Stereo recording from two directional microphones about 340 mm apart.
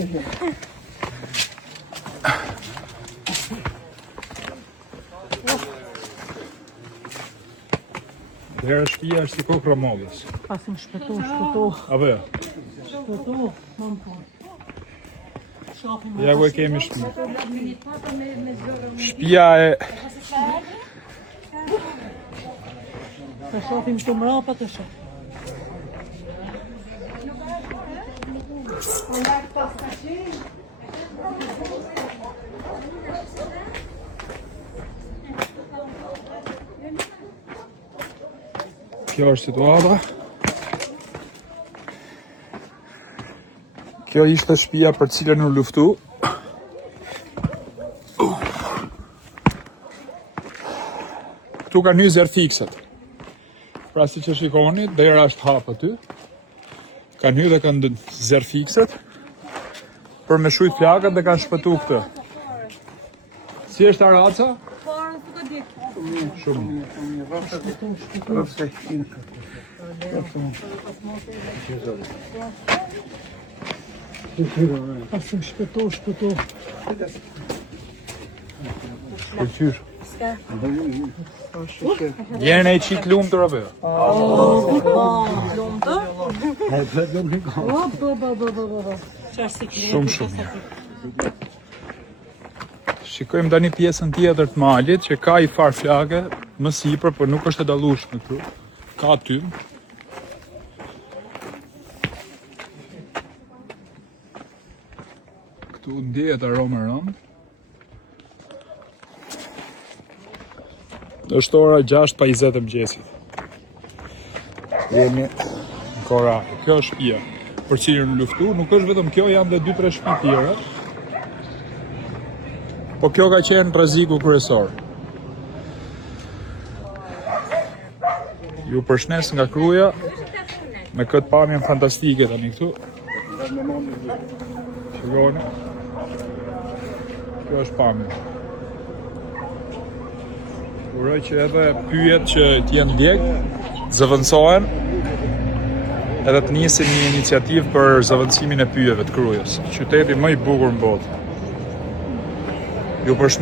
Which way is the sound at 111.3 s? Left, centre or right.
Centre.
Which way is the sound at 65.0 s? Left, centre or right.
Centre.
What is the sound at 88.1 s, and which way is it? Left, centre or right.
Speech, centre.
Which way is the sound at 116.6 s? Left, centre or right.
Centre.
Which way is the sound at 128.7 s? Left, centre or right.
Centre.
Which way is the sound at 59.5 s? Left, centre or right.
Centre.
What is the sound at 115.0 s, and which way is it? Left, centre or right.
Speech, centre.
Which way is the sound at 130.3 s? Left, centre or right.
Left.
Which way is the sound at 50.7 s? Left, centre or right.
Centre.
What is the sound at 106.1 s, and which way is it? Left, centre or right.
Speech, right.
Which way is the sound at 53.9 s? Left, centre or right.
Centre.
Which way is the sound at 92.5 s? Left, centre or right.
Centre.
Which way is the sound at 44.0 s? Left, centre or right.
Centre.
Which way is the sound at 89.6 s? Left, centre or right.
Centre.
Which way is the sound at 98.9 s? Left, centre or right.
Centre.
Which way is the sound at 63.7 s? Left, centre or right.
Right.